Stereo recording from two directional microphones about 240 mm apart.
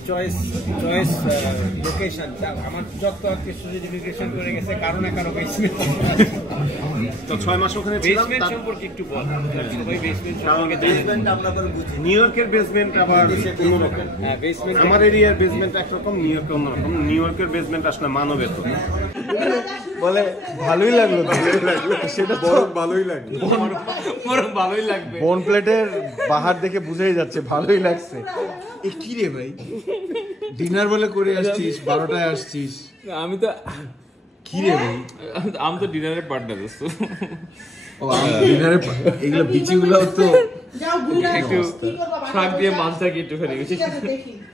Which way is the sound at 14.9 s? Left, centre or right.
Left.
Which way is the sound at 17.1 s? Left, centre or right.
Left.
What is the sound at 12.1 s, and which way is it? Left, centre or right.
A man's voice, left.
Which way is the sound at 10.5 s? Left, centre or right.
Centre.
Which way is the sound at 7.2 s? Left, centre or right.
Left.